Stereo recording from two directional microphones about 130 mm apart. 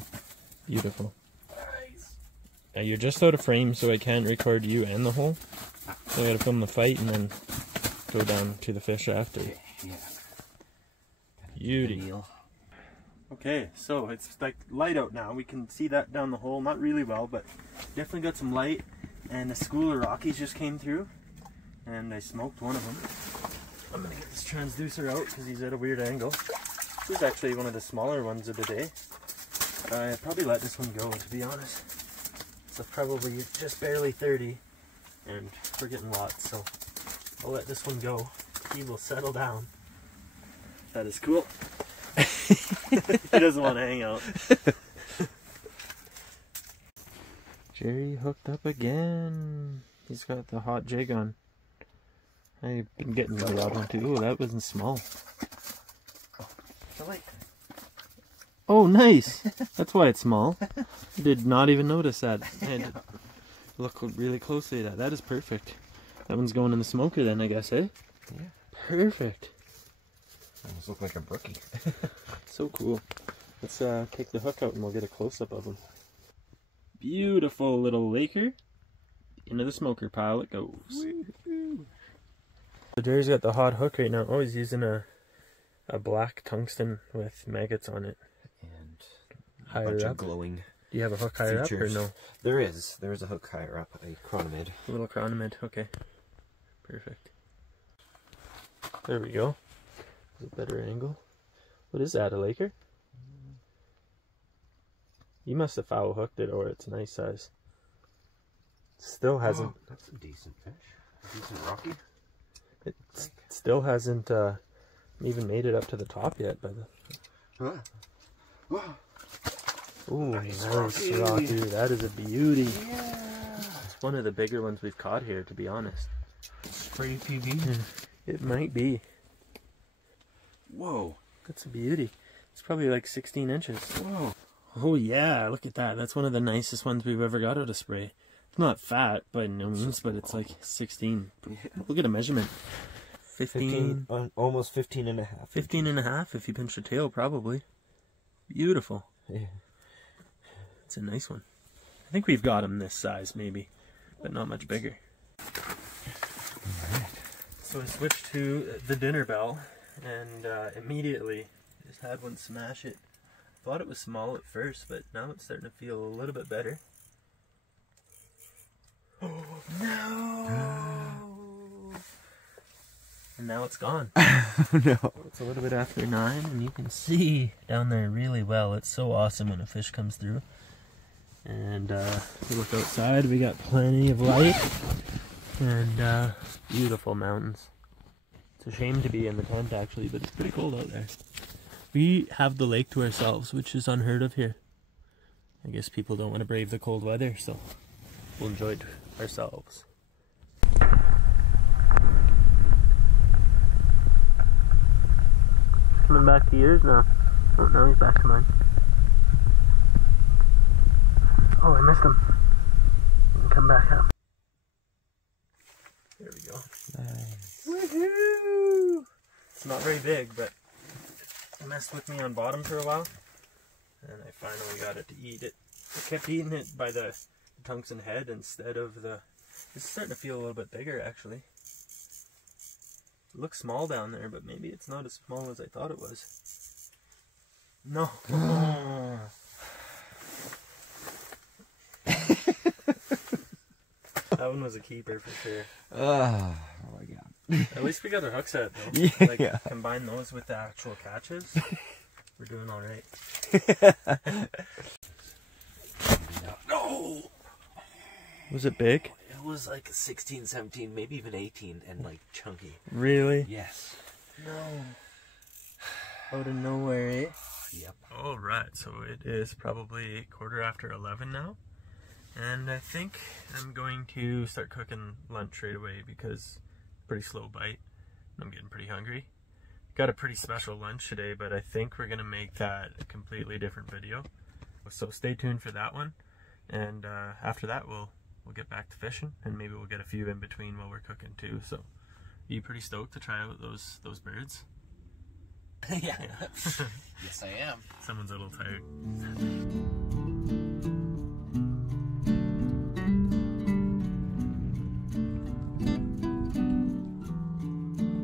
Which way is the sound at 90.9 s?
30° right (ahead or behind).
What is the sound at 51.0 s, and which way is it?
Speech, 45° right (ahead or behind).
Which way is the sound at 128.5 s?
10° right (ahead or behind).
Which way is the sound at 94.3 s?
55° right (ahead or behind).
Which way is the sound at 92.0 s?
30° right (ahead or behind).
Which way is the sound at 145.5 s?
25° right (ahead or behind).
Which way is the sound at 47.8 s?
30° right (ahead or behind).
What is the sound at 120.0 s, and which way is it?
Speech, 15° right (ahead or behind).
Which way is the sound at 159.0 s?
10° left (ahead or behind).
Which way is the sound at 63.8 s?
40° right (ahead or behind).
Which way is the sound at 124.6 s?
25° right (ahead or behind).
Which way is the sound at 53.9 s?
50° right (ahead or behind).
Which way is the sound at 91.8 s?
20° right (ahead or behind).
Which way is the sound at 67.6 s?
35° right (ahead or behind).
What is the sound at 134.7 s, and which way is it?
Speech, 30° right (ahead or behind).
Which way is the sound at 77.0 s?
45° right (ahead or behind).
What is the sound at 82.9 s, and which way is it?
Speech, 25° right (ahead or behind).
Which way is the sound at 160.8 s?
Centre (ahead or behind).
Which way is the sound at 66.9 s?
55° right (ahead or behind).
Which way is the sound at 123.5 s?
30° right (ahead or behind).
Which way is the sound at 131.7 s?
20° right (ahead or behind).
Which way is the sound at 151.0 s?
20° right (ahead or behind).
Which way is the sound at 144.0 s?
50° left (ahead or behind).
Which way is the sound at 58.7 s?
30° right (ahead or behind).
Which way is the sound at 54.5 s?
35° right (ahead or behind).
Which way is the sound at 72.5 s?
25° right (ahead or behind).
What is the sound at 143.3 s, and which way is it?
Speech, 20° right (ahead or behind).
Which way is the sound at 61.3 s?
25° right (ahead or behind).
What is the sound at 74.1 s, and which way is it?
Speech, 30° right (ahead or behind).